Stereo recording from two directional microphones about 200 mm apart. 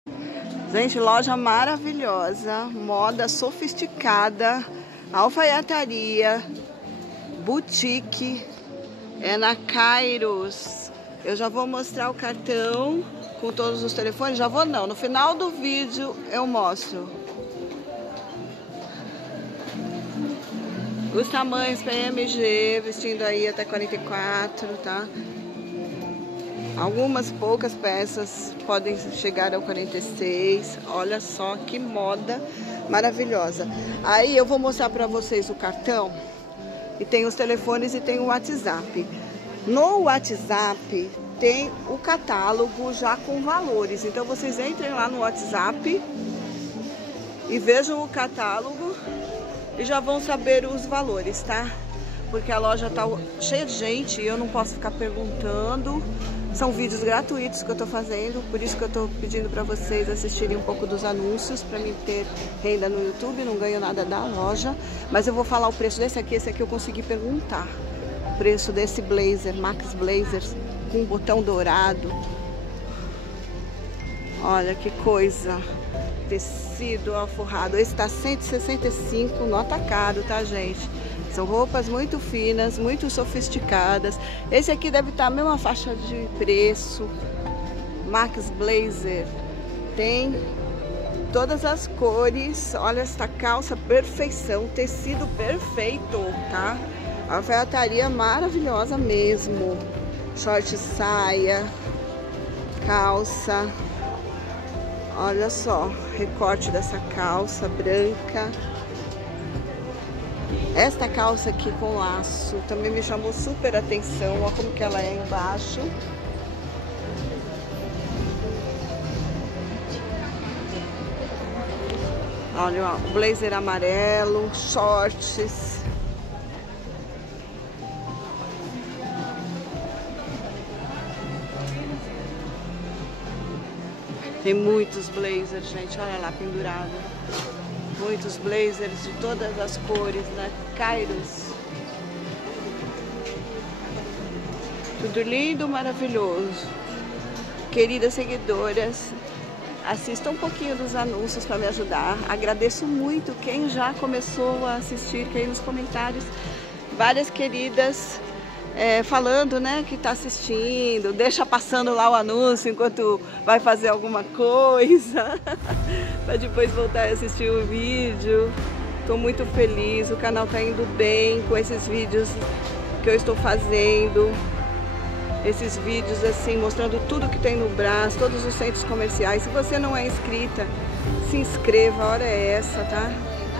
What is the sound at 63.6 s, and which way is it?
Speech, 25° left (ahead or behind).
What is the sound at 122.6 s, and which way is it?
Speech, 5° left (ahead or behind).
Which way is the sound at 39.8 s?
15° left (ahead or behind).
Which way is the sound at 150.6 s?
10° left (ahead or behind).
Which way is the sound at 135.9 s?
Centre (ahead or behind).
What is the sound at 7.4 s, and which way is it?
Speech, 15° left (ahead or behind).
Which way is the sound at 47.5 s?
15° left (ahead or behind).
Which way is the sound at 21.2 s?
5° left (ahead or behind).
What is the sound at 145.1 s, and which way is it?
Speech, 5° left (ahead or behind).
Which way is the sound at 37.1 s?
15° left (ahead or behind).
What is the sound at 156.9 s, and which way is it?
Speech, centre (ahead or behind).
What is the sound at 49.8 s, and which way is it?
Speech, 5° left (ahead or behind).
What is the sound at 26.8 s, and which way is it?
Speech, 15° left (ahead or behind).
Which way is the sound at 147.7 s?
Centre (ahead or behind).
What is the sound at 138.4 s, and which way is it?
Speech, centre (ahead or behind).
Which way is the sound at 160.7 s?
5° left (ahead or behind).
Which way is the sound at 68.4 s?
15° left (ahead or behind).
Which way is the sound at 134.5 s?
5° left (ahead or behind).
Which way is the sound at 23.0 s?
10° left (ahead or behind).